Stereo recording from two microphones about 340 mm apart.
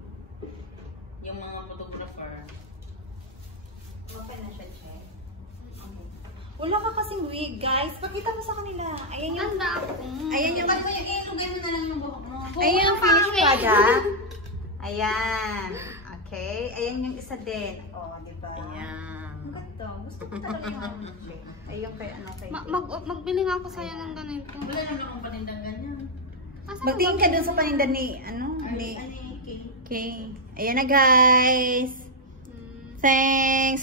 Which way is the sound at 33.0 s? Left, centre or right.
Right.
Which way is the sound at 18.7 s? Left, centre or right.
Centre.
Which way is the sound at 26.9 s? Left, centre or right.
Right.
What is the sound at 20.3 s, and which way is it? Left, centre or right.
Speech, centre.